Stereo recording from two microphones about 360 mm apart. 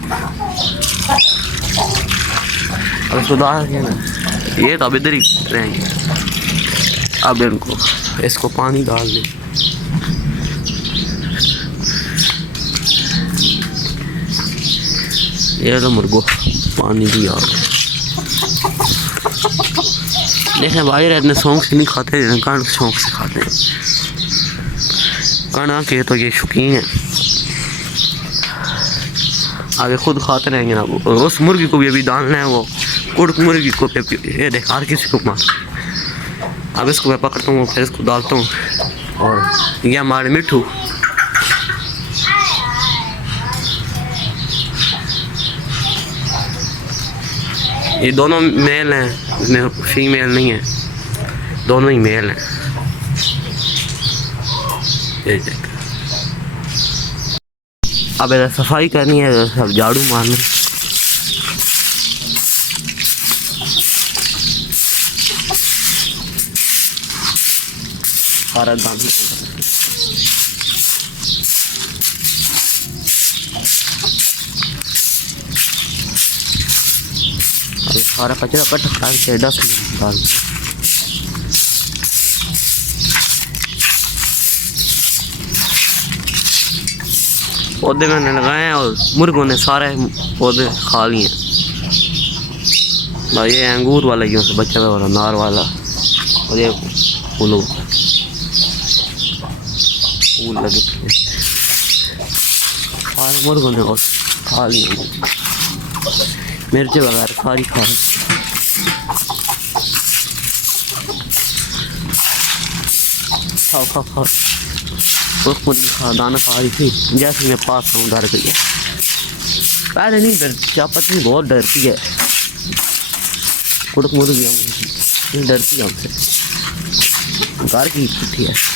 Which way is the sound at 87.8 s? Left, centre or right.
Centre.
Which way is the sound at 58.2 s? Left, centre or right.
Centre.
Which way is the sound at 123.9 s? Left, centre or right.
Left.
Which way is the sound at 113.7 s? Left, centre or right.
Left.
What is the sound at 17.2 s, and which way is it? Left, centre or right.
Speech, centre.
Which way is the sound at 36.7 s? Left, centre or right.
Centre.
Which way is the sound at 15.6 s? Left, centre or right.
Centre.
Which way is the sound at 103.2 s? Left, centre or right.
Left.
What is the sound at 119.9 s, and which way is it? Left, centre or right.
Speech, left.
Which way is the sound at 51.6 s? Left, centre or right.
Centre.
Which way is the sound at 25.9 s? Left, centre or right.
Centre.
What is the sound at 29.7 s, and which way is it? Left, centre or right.
Speech, centre.